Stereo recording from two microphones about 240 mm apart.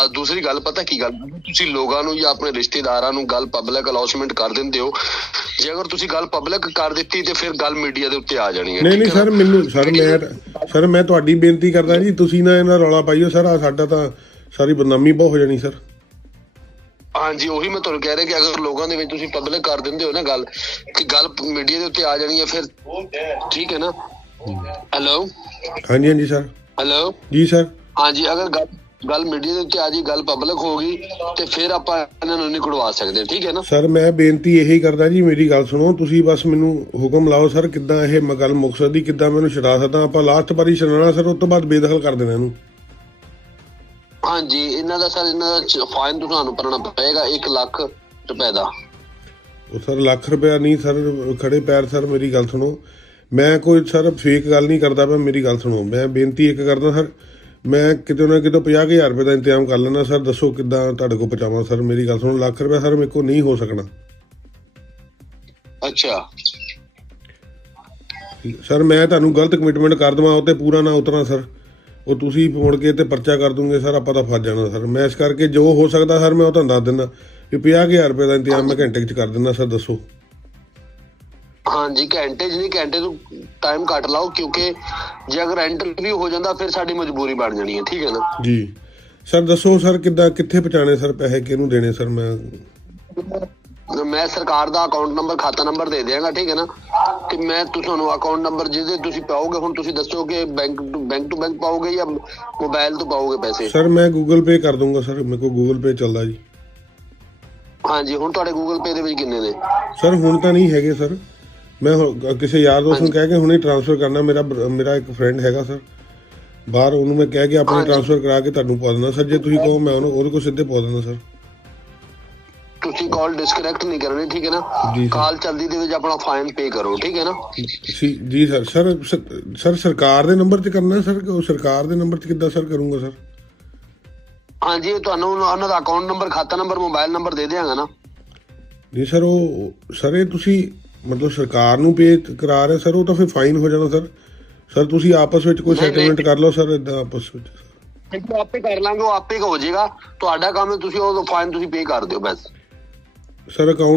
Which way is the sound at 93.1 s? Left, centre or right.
Centre.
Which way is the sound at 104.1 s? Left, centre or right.
Left.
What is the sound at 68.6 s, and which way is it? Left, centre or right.
A man's voice, left.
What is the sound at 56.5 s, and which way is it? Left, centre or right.
A man's voice, left.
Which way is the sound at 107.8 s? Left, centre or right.
Centre.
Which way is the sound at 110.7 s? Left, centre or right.
Left.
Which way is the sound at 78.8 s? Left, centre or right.
Left.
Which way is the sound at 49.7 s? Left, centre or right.
Left.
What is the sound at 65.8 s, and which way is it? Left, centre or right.
Speech, centre.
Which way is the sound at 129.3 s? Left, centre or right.
Left.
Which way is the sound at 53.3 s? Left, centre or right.
Left.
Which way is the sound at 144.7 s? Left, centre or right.
Left.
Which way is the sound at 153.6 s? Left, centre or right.
Left.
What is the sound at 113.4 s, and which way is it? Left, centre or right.
A man's voice, left.